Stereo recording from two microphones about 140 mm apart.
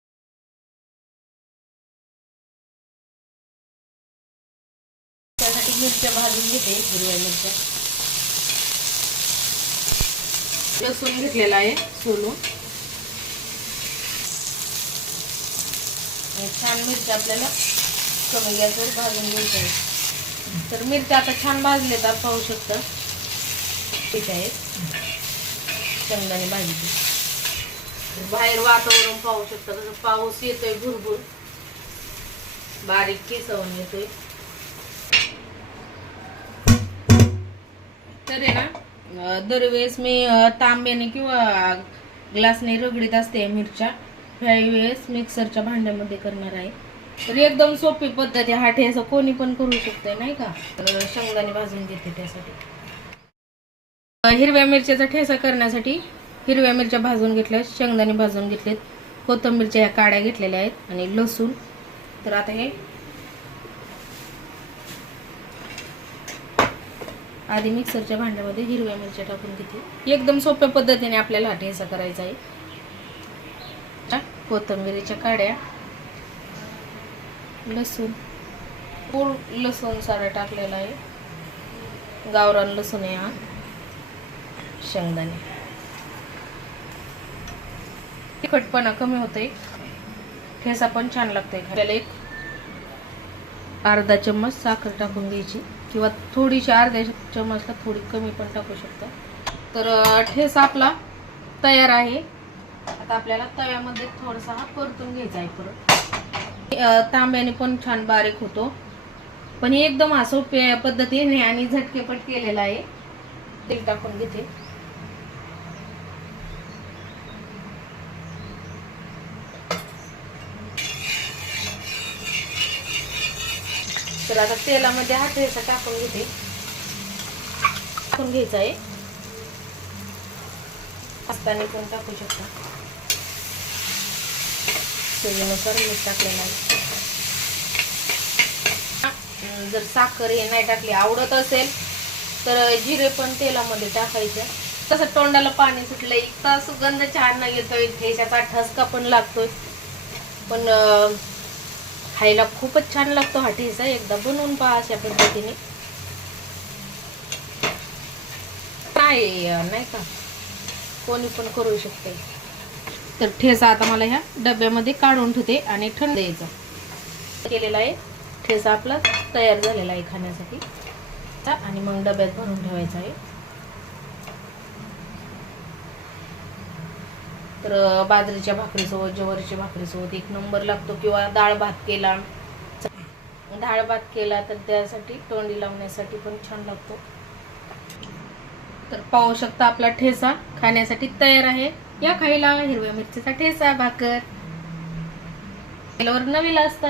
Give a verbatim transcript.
त्यासाठी मिरच्या भाजून घेते, हिरव्या मिरच्या लसूण घेतलेला आहे सोलून. छान मिरच्या आपल्याला कमी गॅसवर भाजून घ्यायच्या आहेत. तर मिरच्या आता छान भाजले तर पाहू शकता ठीक आहे. शेंगदाणे भाजी बाहेर वातावरण पाहू शकता कसं पाऊस येतोय, भुरभुर बारीक केसावून येतोय. तर आहे ना दरवेळेस मी तांब्याने किंवा ग्लासने रगडीत असते मिरच्या, ह्यावेळेस मिक्सरच्या भांड्यामध्ये करणार आहे. तर एकदम सोपी पद्धत आहे, हा ठेचा कोणी पण करू शकते नाही का. तर शेंगदाणे भाजून घेते त्यासाठी. हिरव्या मिरच्याचा ठेचा करण्यासाठी हिरव्या मिरच्या भाजून घेतल्या, शेंगदाणे भाजून घेतलेत, कोथिंबीरच्या ह्या काड्या घेतलेल्या आहेत आणि लसूण. तर आता हे आधी मिक्सरच्या भांड्यामध्ये हिरव्या मिरच्या टाकून घेते. एकदम सोप्या पद्धतीने आपल्याला हा ठेचा करायचा आहे. कोथिंबीरच्या काड्या, लसूण पूर्ण लसूण सारा टाकलेला आहे, गावरान लसूण आहे हा, शेंगदाणे. तिखटपणा कमी होतोय, ठेचा पण छान लागतोय. त्याला एक अर्धा चम्मच साखर टाकून घ्यायची किंवा थोडीशी अर्ध्या चम्मचला थोडी कमी पण टाकू शकता. तर ठेचा आपला तयार आहे. आता आपल्याला तव्यामध्ये थोडासा हा परतून घ्यायचा आहे. परत तांब्याने पण छान बारीक होतो, पण एकदम हा सोप्या पद्धतीने आणि झटकेपट केलेला आहे. तेल टाकून घेते. तर आता तेलामध्ये हा ठेचा टाकून घेते. टाकून घ्यायचा आहे, असताना पण टाकू शकता. चवीनुसार मीठ टाकलेलं आहे. जर साखर हे नाही टाकली आवडत असेल तर जिरे पण तेलामध्ये टाकायचे. तसं तोंडाला पाणी सुटलं, इतका सुगंध छान येतोय, ठेच्याचा ठसका पण लागतोय, पण खायला खूपच छान लागतो हा ठेचा. एकदा बनवून पहा अशा पद्धतीने. नाही नाही का कोणी पण करू शकते. तर ठेचा आता मला ह्या डब्यामध्ये काढून ठेवते आणि थंड द्यायचा केलेला आहे. ठेचा आपला तयार झालेला आहे खाण्यासाठी आणि मग डब्यात भरून ठेवायचा आहे. तर बाजरीच्या भाकरीसोबत, ज्वारीच्या भाकरीसोबत एक नंबर लागतो. किंवा डाळ भात केला, डाळ भात केला तर त्यासाठी तोंडी लावण्यासाठी पण छान लागतो. तर पाहू शकता आपला ठेचा खाण्यासाठी तयार आहे. या खायला हिरव्या मिरचीचा ठेचा भाकर नवीन असतात.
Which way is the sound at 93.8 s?
30° right (ahead or behind).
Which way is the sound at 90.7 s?
30° right (ahead or behind).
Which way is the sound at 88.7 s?
30° right (ahead or behind).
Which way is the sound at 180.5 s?
40° right (ahead or behind).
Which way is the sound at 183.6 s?
40° right (ahead or behind).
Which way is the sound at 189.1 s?
35° right (ahead or behind).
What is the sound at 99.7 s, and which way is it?
A woman's voice, 35° right (ahead or behind).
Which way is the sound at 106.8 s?
40° right (ahead or behind).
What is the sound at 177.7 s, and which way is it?
Speech, 45° right (ahead or behind).